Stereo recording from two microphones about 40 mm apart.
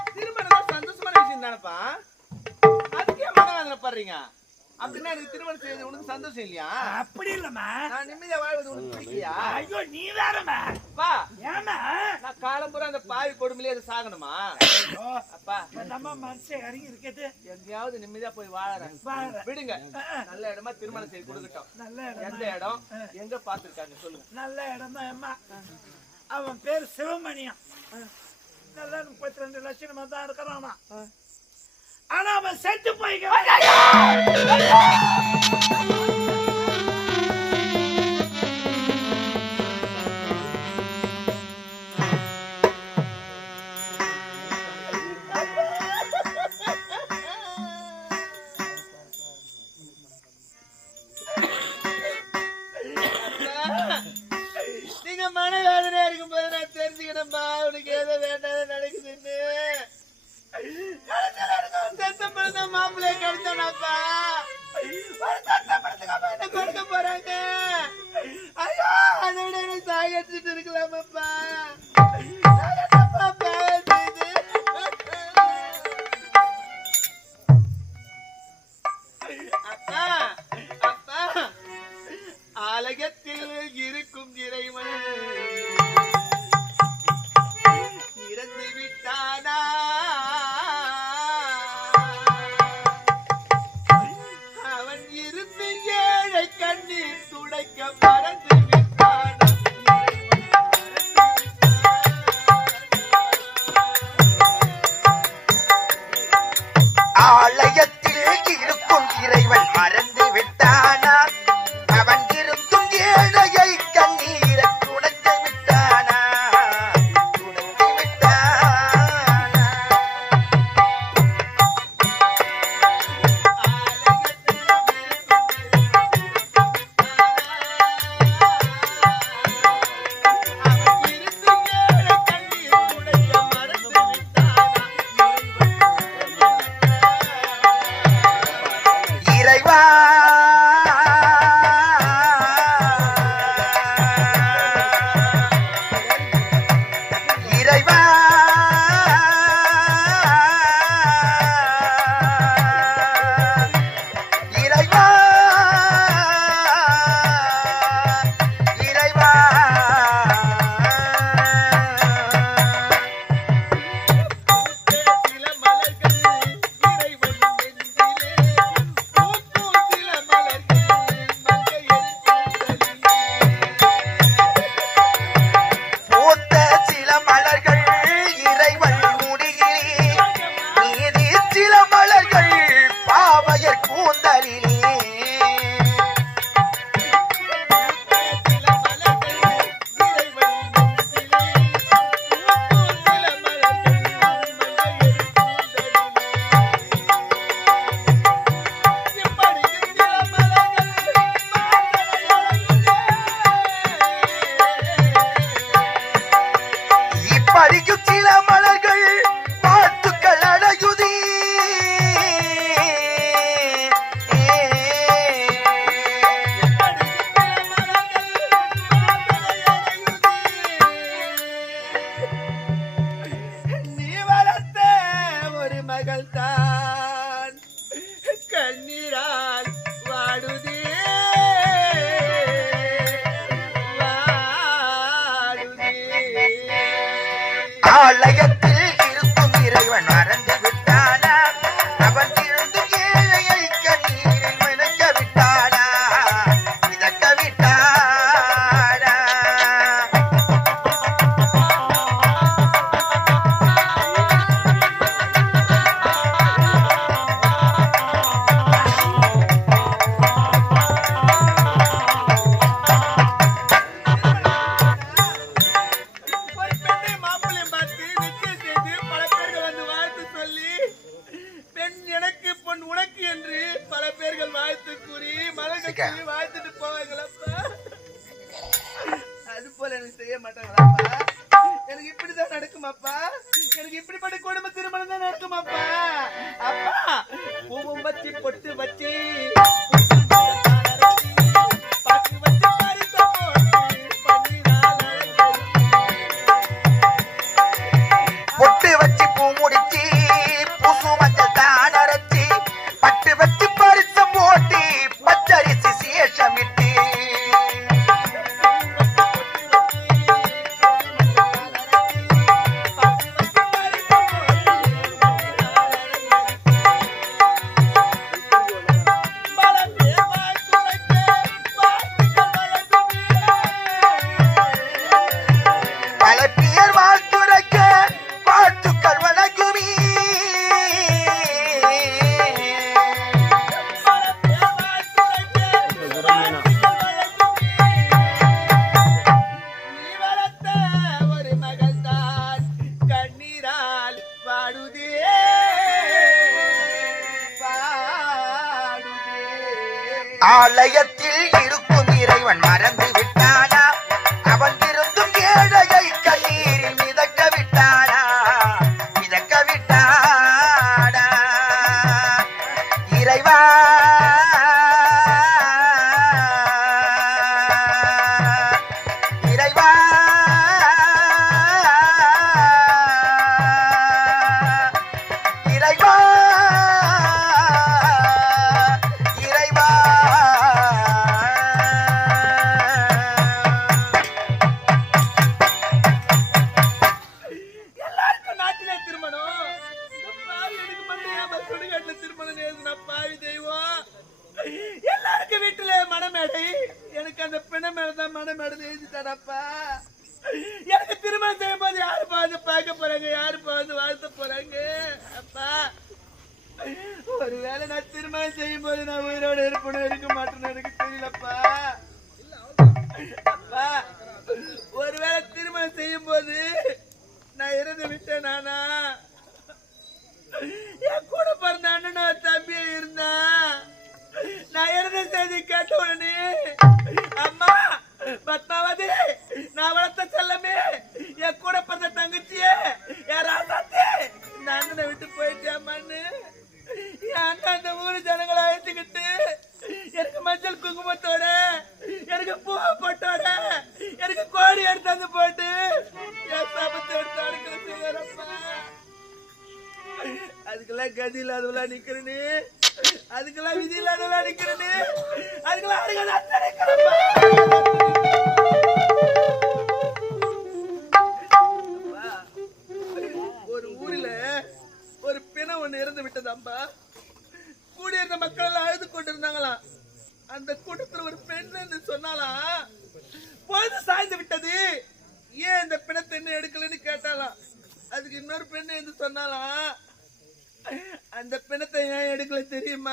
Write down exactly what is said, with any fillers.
திருமணம் சந்தோஷமான விஷயம் தானப்பா, அதுக்கே மனவேதனை படுறீங்க? அப்படின்னா எனக்கு திருமணம் செய்வது உனக்கு சந்தோஷம் இல்லையா? அப்படி இல்லம்மா, நான் நிம்மதியா வாழ்வது உனக்கு பிடிக்கலையா? ஐயோ நீ வேறம்மா பா, ஏமா நான் காலம்புற அந்த பாவி கொடுமையிலே அது சாகணுமா? அப்பா நம்ம மனசே இறங்கி இருக்குது, எங்கேயாவது நிம்மதியா போய் வாழறேன், விடுங்க. நல்ல இடமா திருமணம் செய்து கொடுக்கட்டும். நல்ல இடம் எந்த இடம், எங்க பாத்துருக்காங்க சொல்லுங்க? நல்ல இடம் தான் அம்மா. அவன் பேரு சிவமணியம், நல்லா முப்பத்தி ரெண்டு லட்சணமா தான் இருக்கிறானா. ஆனா அவன் செத்து போய்க்க. நீங்க மனவேதனையா இருக்கும் போது நான் தெரிஞ்சுக்கணும்பா உனக்கு ஏதோ வேண்டாத நடக்குதுன்னு. மாப்பிள்ளைய கிடைச்சானாப்பா, என்ன கொடுக்க போறாங்க? ஐயோ அதை விட எனக்கு சாகடிச்சுட்டு இருக்கலாமாப்பா. அப்பா அப்பா ஆலயத்தில் இருக்கும் இறைவன் இறந்து விட்டானா? அவன் இருந்து ஏழை கண்ணீர் துடைக்க மறந்து விட்டானா? ஆலயத்தில் இருக்கும் இறைவன் மறந்து விட்டானா? அவன் இருந்தும் ஏழையை கண்ணீரை துடைத்து விட்டானா? துடைத்து விட்டானா? இறைவா இறைவா இறைவா இறைவா சில மலர்கள் இறைவன் பறிக்கும் சில மலர்கள் பாட்டுக்கள் அடையுதி. நீ வளர்த்த ஒரு மகள் தான் கண்ணீரால் வாடுதே. ஆலயத்தில் இருக்கும் இறைவன் மறந்து விட்டானா? அவன் இருந்து ஏழையை கண்ணீரில் விளக்க விட்டானா? மிதக்க விட்டாடா அது போல எனக்கு செய்ய மாட்டாங்களாப்பா எனக்கு இப்படிதான் நடக்குமாப்பா எனக்கு இப்படிப்பட்ட குடும்ப திருமணம் தான் நடக்குமாப்பா அப்பா பூவும் வச்சு பொட்டு வச்சு பொட்டு வச்சு பூ முடிச்சு பூசு மஞ்சள் தான் அரைச்சி பட்டு வச்சு பரிசம் போட்டி பச்சரிசி சேஷமிட்டு ஆலயத்தில் இருக்கும் இறைவன் மறந்து விட்டானா அவன் இருந்தும் ஏழையை கண்ணீரில் மிதக்க விட்டானா மிதக்க விட்டானா இறைவா இறைவா இறைவா எல்லாருக்கும் வீட்டுல மனமேடை எனக்கு அந்த பிண மேலதான் மனமேடை எழுதிட்டாடப்பா எனக்கு திருமணம் செய்யும் போது யாரு பார்த்து பார்க்க போறாங்க யாரு பார்த்து வாழ்த்த போறாங்க அப்பா ஒருவேளை நான் திருமணம் செய்யும் போது நான் உயிரோட இருப்பணும் இருக்க மாட்டேன்னு எனக்கு தெரியலப்பா அப்பா ஒருவேளை திருமணம் செய்யும் போது நான் இறந்து விட்டேன் நானா என் கூட பிறந்த அண்ணன் தம்பியா இருந்தா நான் இறந்த செய்தி கேட்ட உடனே அம்மா பத்மாவதி நான் வளர்த்த செல்லமே என் கூட பிறந்த தங்கச்சியே என் ராசாத்தே இந்த அண்ணனை விட்டு போயிட்டேம்மான்னு என் அண்ணன் அந்த ஊரு ஜனங்களை அழைச்சுக்கிட்டு எனக்கு மஞ்சள் குங்குமத்தோட எனக்கு பூவை போட்டோட எனக்கு கோடி எடுத்தாந்து போட்டு என் சாபத்தை எடுத்து அடுக்கிற சொல்லுறப்பா அதுக்கெல்லாம் கதி இல்லாதவளா நிக்கிறேன்னு அதுக்கெல்லாம் விதி இல்லாதவளா நிக்கிறேன்னு அதுக்கெல்லாம் ஒரு ஊர்ல ஒரு பிணம் ஒண்ணு இறந்து விட்டதாம்பா கூடி இருந்த மக்கள் எல்லாம் அழுது கொண்டிருந்தாங்களாம் அந்த கூட்டத்துல ஒரு பெண் சொன்னாலாம் பொழுது சாய்ந்து விட்டது ஏன் இந்த பிணத்தை என்ன எடுக்கலன்னு கேட்டாலாம் அதுக்கு இன்னொரு பெண் என்று சொன்னாலாம் அந்த பிணத்தை ஏன் எடுக்கல தெரியுமா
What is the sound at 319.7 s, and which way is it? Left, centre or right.
Music, left.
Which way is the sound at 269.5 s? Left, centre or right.
Left.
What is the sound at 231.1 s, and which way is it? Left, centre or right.
Music, left.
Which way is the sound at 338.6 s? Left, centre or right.
Right.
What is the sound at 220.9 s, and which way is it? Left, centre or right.
Music, centre.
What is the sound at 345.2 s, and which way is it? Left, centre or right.
Music, left.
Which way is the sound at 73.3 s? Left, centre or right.
Centre.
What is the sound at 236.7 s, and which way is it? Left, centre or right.
Music, centre.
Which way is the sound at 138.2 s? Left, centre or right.
Right.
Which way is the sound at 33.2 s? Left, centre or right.
Left.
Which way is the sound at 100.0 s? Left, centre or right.
Right.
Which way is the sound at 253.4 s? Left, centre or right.
Right.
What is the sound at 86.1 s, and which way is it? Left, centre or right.
Music, right.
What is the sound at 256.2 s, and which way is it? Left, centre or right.
Music, centre.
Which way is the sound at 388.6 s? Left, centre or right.
Left.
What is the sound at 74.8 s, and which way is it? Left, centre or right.
Tabla, right.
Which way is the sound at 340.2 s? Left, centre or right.
Left.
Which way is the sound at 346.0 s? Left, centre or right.
Centre.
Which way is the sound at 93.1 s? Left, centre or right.
Right.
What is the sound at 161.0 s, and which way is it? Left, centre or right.
Music, right.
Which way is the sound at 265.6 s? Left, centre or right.
Centre.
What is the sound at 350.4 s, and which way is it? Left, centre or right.
Music, right.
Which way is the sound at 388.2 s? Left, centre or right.
Left.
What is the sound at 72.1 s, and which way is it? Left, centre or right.
Tabla, centre.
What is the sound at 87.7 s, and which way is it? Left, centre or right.
Music, centre.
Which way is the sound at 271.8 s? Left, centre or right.
Left.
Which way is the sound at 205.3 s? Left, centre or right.
Centre.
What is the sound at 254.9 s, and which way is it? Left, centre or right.
Music, centre.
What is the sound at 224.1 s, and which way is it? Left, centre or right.
Music, left.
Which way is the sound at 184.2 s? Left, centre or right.
Right.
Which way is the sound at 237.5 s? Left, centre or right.
Centre.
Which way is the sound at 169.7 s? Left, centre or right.
Centre.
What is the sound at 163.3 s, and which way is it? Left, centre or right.
Music, centre.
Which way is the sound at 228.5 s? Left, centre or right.
Left.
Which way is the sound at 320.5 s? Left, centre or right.
Right.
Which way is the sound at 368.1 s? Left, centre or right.
Right.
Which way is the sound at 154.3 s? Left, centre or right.
Right.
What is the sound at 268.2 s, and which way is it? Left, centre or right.
Music, centre.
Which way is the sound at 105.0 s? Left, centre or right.
Centre.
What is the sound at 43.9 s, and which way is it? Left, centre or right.
Music, centre.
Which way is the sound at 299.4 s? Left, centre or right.
Right.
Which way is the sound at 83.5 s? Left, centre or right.
Centre.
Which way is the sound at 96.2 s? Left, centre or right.
Left.